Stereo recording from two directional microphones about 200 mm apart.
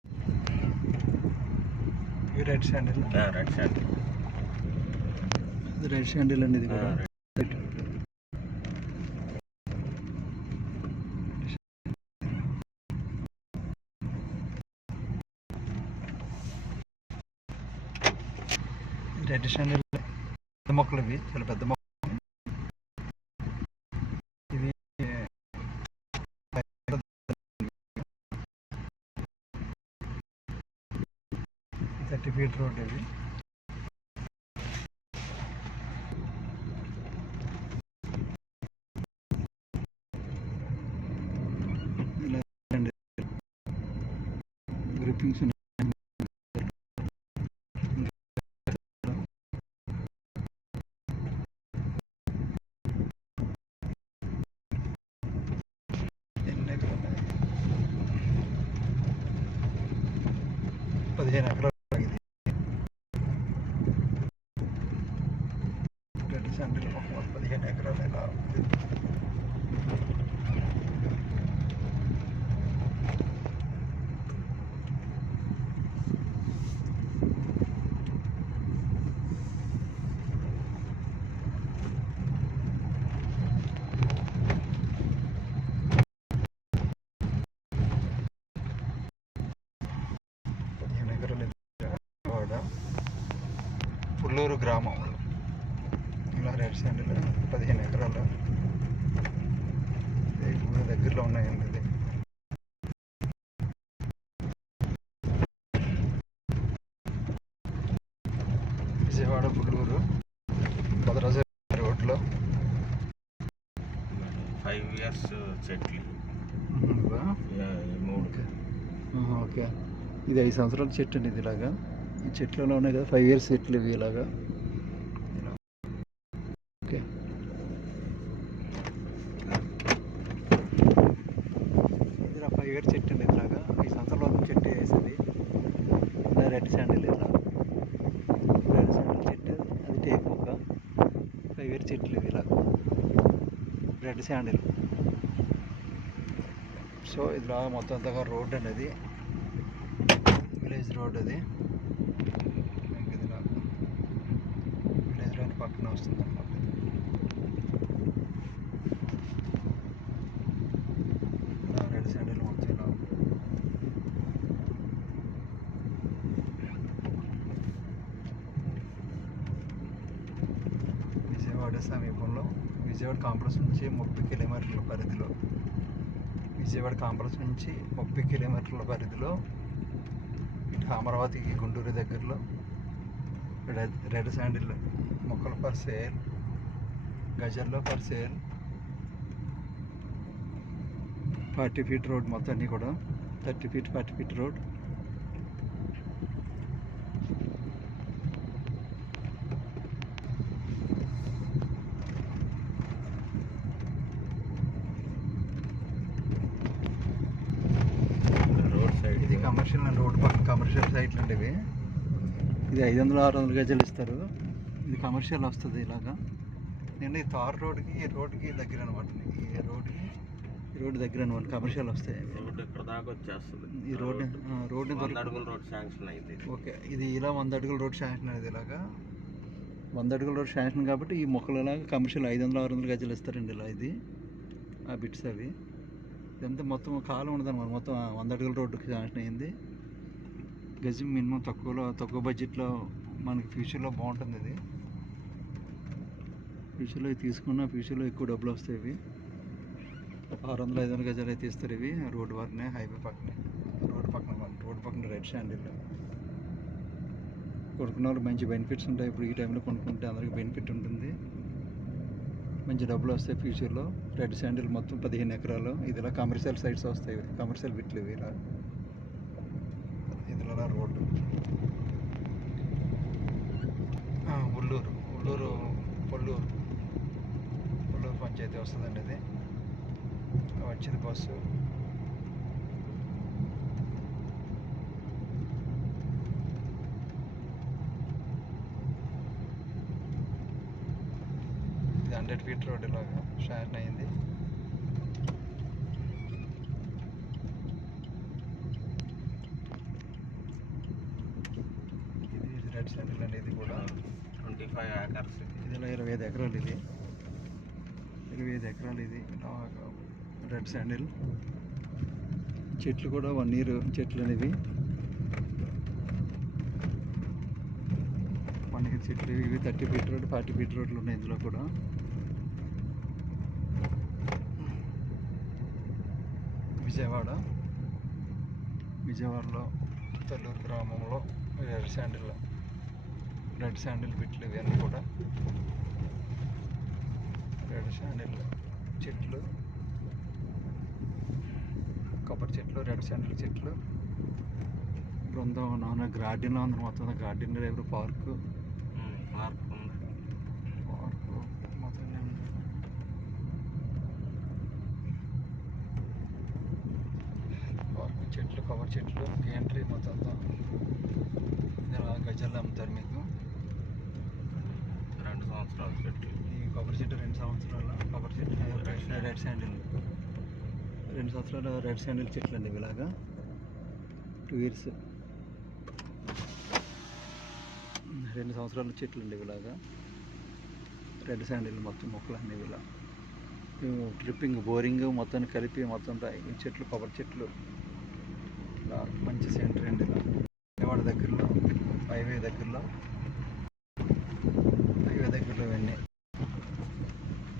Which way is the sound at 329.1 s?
Centre (ahead or behind).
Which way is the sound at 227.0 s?
15° right (ahead or behind).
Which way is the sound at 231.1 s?
10° right (ahead or behind).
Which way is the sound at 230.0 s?
15° right (ahead or behind).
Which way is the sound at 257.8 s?
5° right (ahead or behind).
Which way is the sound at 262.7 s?
5° right (ahead or behind).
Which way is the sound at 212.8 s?
5° right (ahead or behind).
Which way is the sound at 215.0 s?
10° right (ahead or behind).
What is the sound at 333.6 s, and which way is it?
Speech, centre (ahead or behind).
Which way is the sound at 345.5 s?
10° right (ahead or behind).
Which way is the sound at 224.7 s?
10° right (ahead or behind).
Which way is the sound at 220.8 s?
10° right (ahead or behind).